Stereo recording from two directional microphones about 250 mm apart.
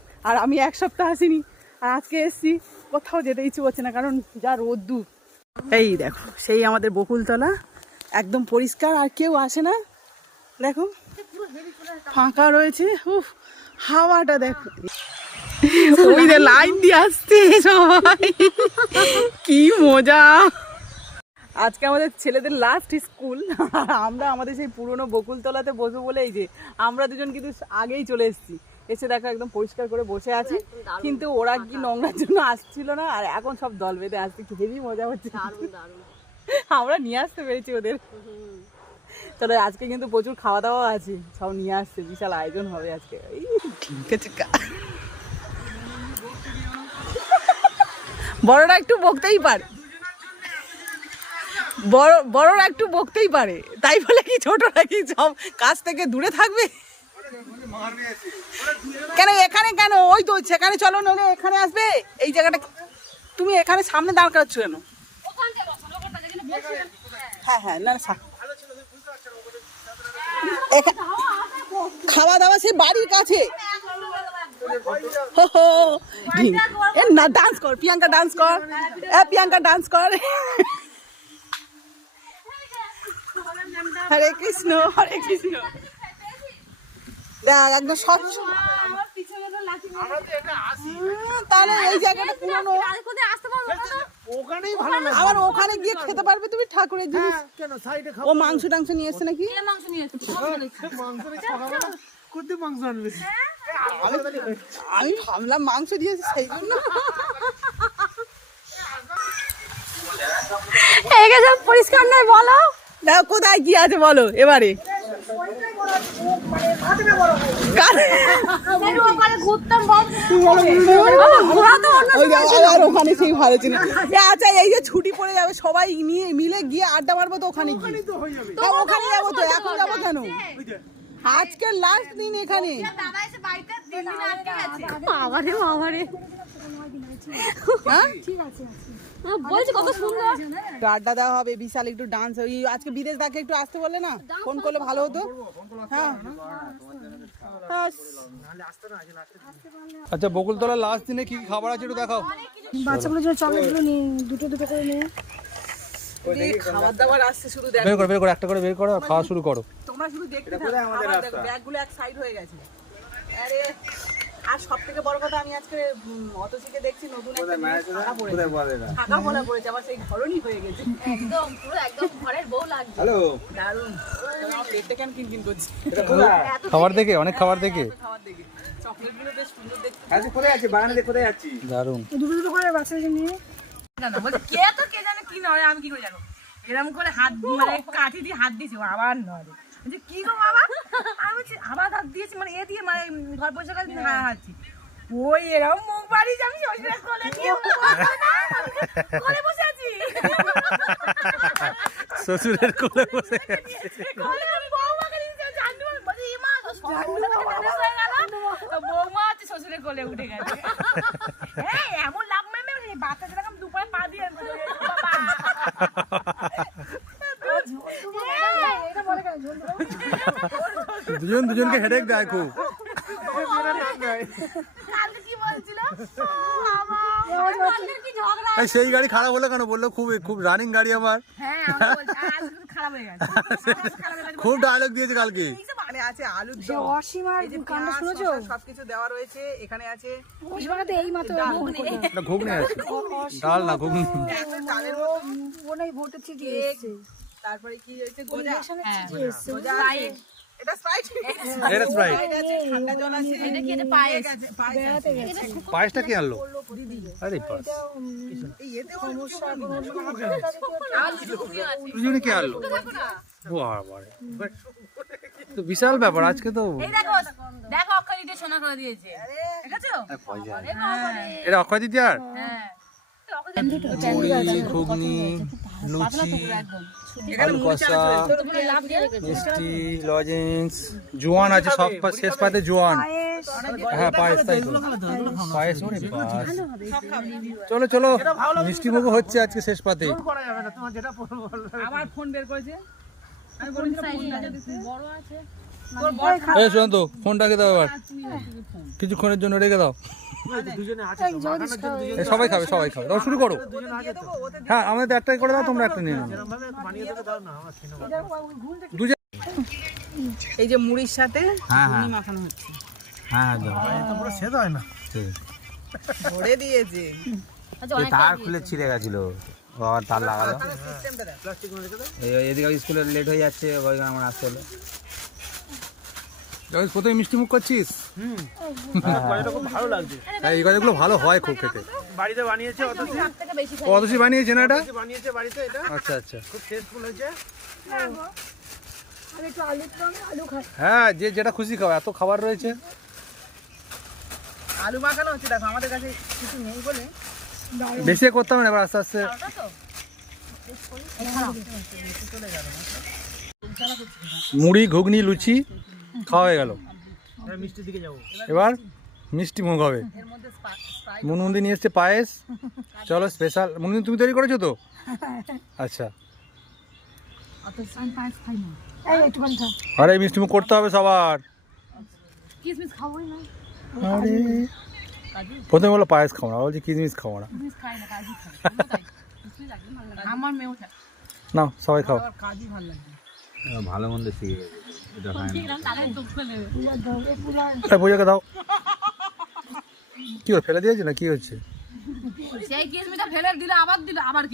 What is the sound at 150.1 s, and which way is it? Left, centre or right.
Speech, right.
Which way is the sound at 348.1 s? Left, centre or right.
Centre.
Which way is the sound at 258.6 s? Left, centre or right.
Centre.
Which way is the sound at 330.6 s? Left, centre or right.
Centre.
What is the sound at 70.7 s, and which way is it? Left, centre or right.
A woman's voice, centre.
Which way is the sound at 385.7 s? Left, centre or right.
Centre.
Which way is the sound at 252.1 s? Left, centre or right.
Right.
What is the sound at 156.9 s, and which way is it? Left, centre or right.
Speech, right.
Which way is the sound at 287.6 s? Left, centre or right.
Centre.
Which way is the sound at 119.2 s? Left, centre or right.
Centre.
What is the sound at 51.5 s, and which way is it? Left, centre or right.
Speech, centre.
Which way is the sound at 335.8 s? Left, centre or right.
Centre.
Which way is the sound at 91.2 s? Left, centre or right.
Centre.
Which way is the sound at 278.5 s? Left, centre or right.
Right.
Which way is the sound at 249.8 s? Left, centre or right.
Centre.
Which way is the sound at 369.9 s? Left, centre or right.
Centre.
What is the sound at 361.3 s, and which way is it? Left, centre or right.
Speech, centre.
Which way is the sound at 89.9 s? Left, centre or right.
Centre.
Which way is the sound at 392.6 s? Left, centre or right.
Centre.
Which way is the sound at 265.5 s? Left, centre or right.
Centre.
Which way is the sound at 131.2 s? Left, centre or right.
Centre.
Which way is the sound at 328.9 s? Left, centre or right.
Centre.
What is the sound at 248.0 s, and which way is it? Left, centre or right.
Speech, right.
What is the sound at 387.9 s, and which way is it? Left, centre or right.
A woman's voice, centre.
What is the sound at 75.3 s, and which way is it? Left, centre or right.
A woman's voice, right.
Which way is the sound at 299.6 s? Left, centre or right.
Right.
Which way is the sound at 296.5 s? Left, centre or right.
Right.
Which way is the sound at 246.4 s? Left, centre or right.
Centre.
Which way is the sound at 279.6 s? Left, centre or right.
Centre.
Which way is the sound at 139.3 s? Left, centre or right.
Centre.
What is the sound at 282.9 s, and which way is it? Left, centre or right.
Speech, centre.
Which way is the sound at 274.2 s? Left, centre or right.
Centre.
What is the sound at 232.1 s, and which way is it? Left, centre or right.
Speech, centre.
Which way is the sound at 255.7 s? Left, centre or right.
Centre.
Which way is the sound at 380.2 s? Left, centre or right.
Centre.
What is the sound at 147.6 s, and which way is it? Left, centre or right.
Speech, centre.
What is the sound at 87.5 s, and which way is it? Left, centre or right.
A woman's voice, centre.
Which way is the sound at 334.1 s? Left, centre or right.
Centre.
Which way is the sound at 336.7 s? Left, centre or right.
Centre.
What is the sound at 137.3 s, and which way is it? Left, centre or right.
Speech, centre.